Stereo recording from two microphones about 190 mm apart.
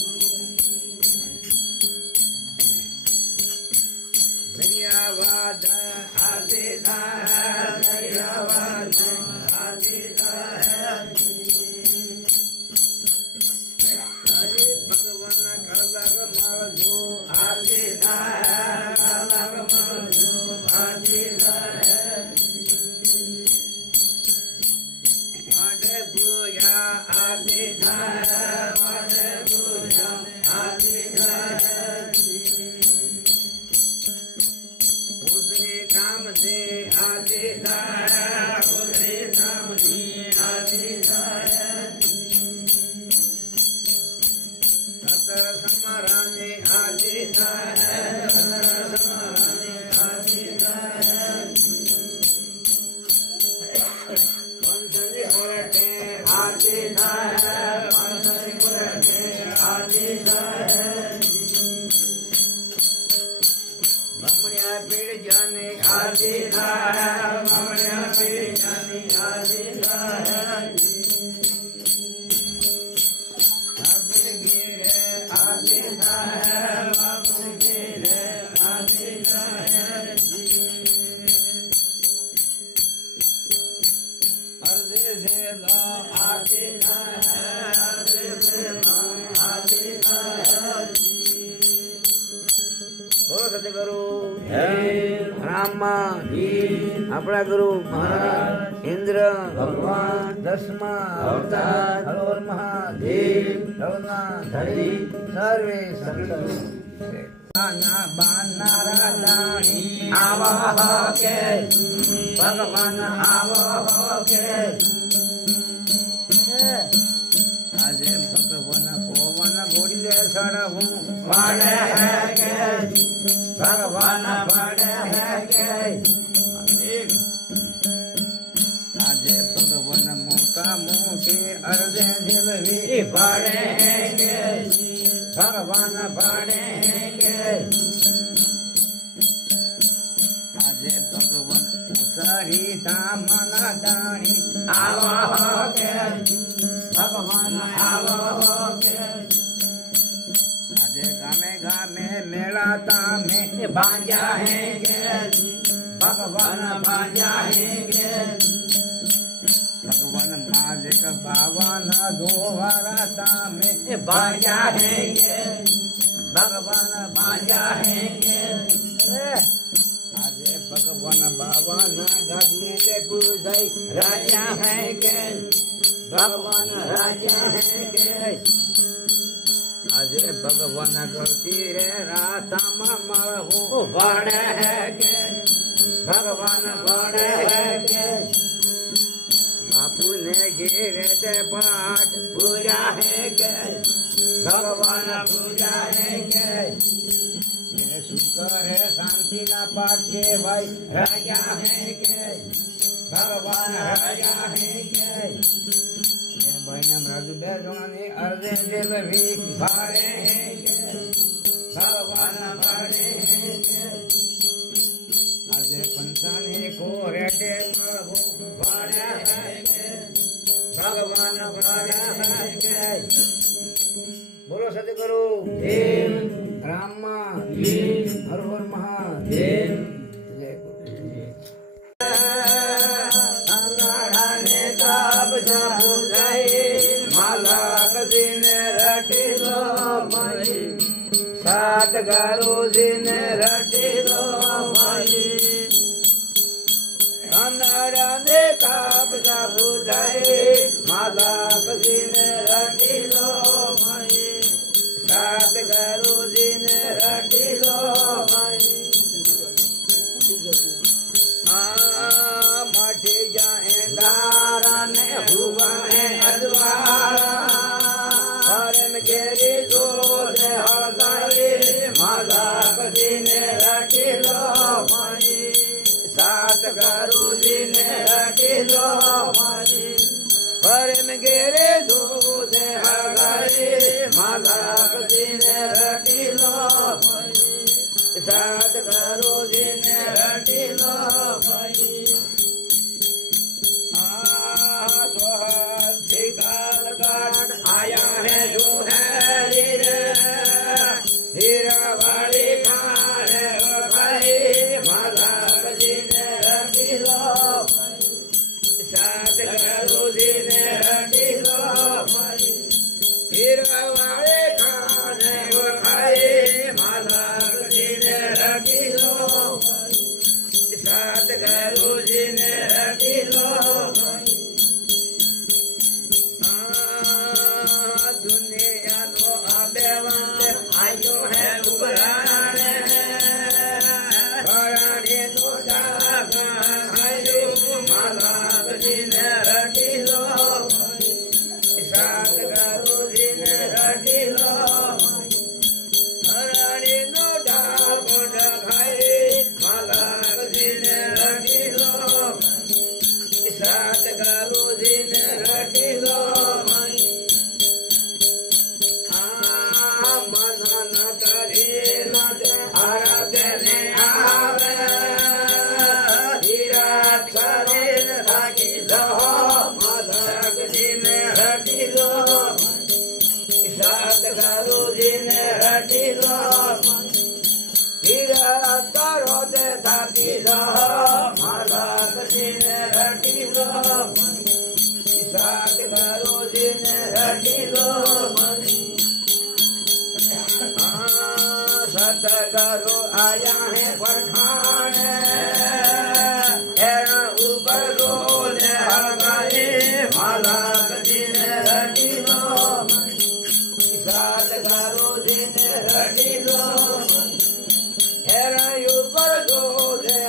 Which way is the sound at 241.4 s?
10° right (ahead or behind).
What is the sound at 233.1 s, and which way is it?
Jingle bell, 5° left (ahead or behind).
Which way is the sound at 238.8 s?
10° left (ahead or behind).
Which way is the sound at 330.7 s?
55° left (ahead or behind).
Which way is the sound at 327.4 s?
60° left (ahead or behind).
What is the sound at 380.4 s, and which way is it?
Music, 15° left (ahead or behind).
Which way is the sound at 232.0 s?
10° left (ahead or behind).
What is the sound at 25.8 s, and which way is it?
Bell, 45° left (ahead or behind).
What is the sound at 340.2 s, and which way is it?
Jingle bell, 60° left (ahead or behind).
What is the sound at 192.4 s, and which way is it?
Jingle bell, 40° left (ahead or behind).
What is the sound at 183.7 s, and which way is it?
Jingle bell, 45° left (ahead or behind).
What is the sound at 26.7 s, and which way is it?
Music, 65° left (ahead or behind).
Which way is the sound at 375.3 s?
35° left (ahead or behind).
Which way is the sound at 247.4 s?
10° right (ahead or behind).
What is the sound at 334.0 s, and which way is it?
Music, 60° left (ahead or behind).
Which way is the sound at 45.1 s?
40° left (ahead or behind).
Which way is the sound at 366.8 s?
50° left (ahead or behind).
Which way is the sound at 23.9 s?
45° left (ahead or behind).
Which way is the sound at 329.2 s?
35° left (ahead or behind).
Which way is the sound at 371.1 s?
55° left (ahead or behind).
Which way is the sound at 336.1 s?
55° left (ahead or behind).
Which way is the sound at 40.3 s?
45° left (ahead or behind).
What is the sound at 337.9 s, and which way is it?
Music, 55° left (ahead or behind).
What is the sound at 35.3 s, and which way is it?
Music, 50° left (ahead or behind).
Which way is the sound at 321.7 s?
45° left (ahead or behind).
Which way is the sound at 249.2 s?
10° left (ahead or behind).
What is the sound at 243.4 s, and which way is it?
Music, 10° left (ahead or behind).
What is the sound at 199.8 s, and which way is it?
Speech, 30° left (ahead or behind).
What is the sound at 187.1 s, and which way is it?
Jingle bell, 45° left (ahead or behind).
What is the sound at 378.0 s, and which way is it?
Jingle bell, 20° left (ahead or behind).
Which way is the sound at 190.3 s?
5° right (ahead or behind).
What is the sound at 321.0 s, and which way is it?
Jingle bell, 40° left (ahead or behind).